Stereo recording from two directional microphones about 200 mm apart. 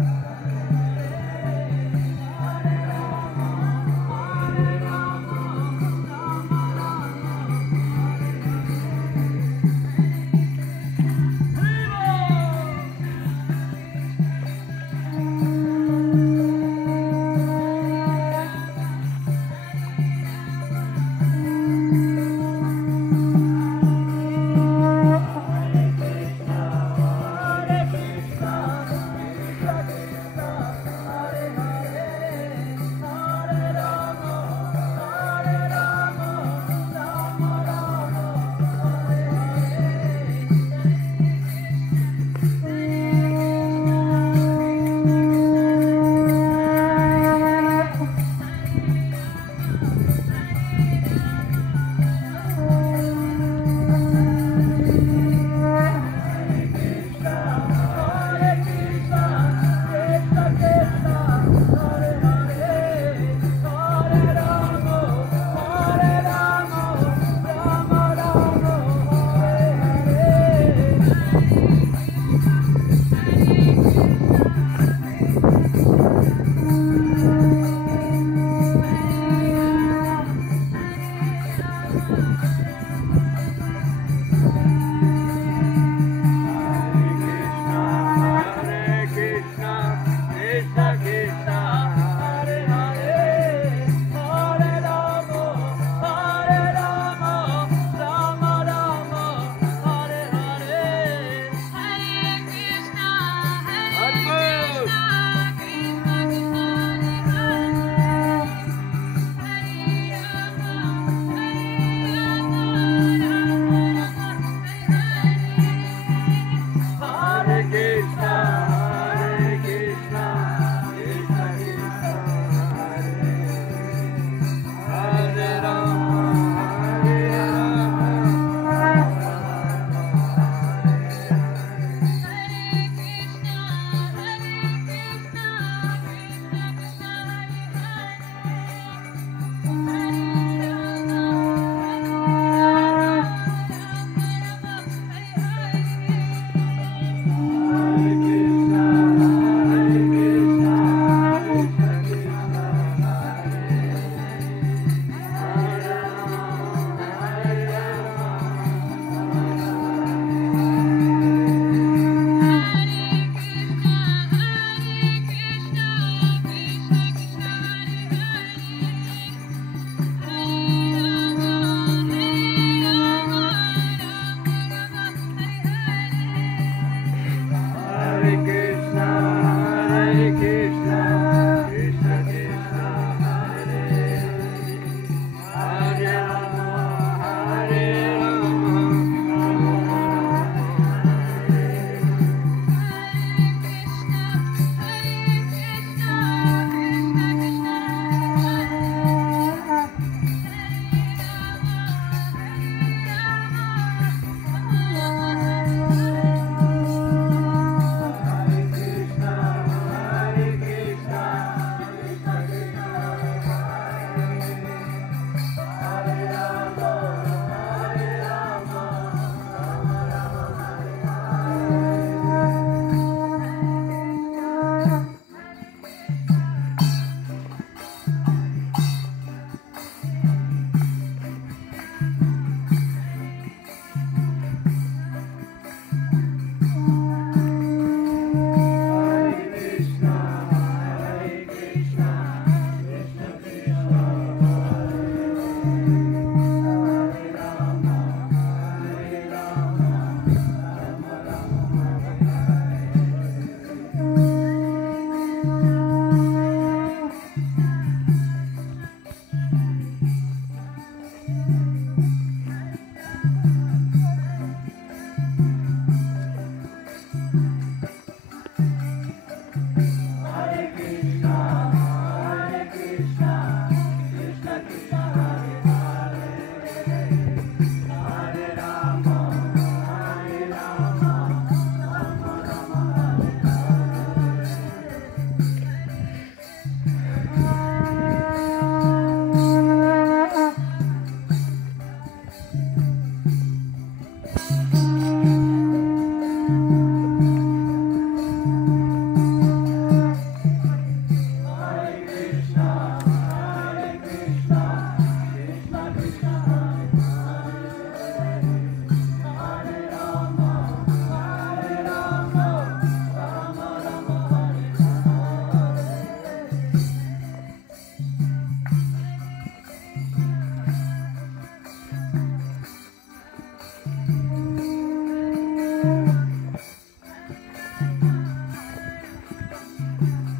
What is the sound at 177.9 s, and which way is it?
Music, 15° left (ahead or behind).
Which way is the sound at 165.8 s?
15° left (ahead or behind).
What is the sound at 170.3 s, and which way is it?
Music, 15° left (ahead or behind).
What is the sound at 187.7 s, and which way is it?
Music, 45° left (ahead or behind).